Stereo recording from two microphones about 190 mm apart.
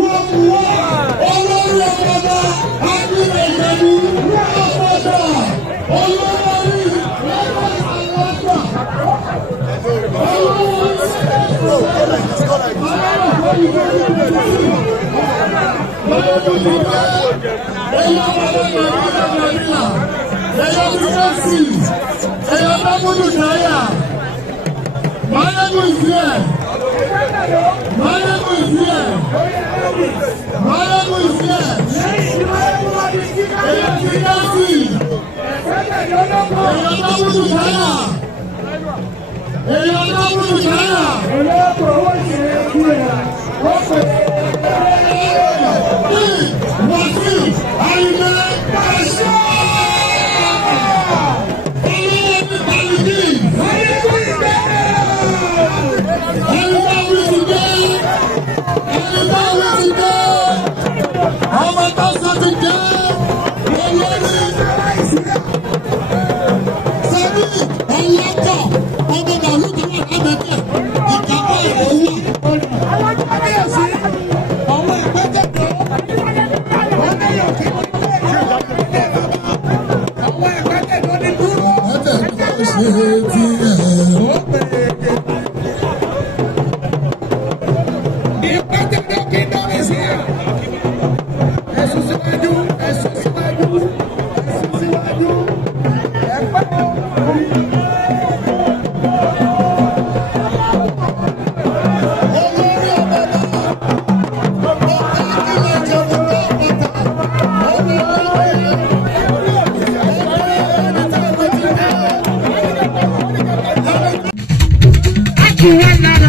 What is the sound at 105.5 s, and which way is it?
Music, 55° right (ahead or behind).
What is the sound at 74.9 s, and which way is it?
Music, 35° left (ahead or behind).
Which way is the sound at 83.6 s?
60° left (ahead or behind).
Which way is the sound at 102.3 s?
45° right (ahead or behind).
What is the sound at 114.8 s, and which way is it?
Music, 55° left (ahead or behind).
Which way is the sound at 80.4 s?
55° left (ahead or behind).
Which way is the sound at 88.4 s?
70° left (ahead or behind).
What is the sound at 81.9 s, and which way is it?
Chatter, 60° left (ahead or behind).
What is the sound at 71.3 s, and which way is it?
Music, 40° left (ahead or behind).